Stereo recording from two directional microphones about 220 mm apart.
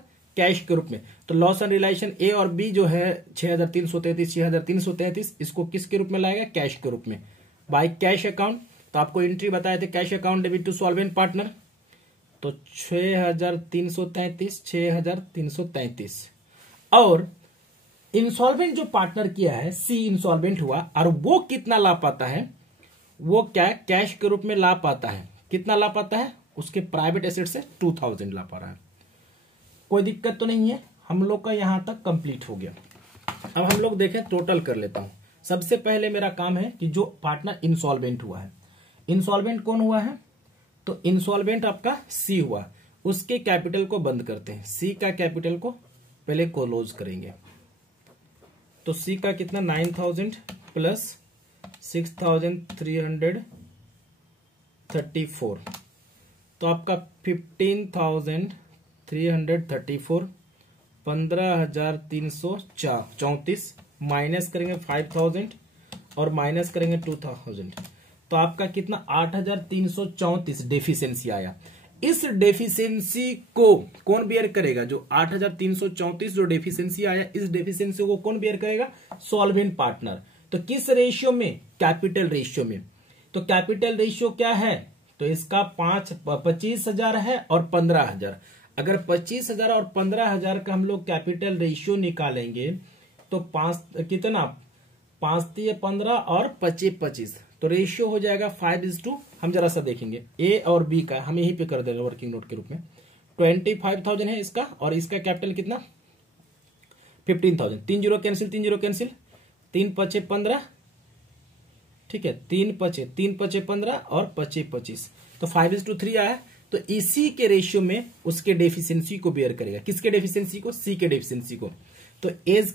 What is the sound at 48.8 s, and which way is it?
Speech, 35° right (ahead or behind).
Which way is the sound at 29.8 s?
20° right (ahead or behind).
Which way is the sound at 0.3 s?
30° right (ahead or behind).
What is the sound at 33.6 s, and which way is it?
Speech, 40° right (ahead or behind).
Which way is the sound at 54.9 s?
35° right (ahead or behind).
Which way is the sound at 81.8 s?
35° right (ahead or behind).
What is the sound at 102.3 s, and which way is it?
Speech, 30° right (ahead or behind).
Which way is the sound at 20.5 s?
30° right (ahead or behind).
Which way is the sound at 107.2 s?
30° right (ahead or behind).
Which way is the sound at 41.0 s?
25° right (ahead or behind).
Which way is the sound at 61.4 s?
35° right (ahead or behind).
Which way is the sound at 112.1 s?
30° right (ahead or behind).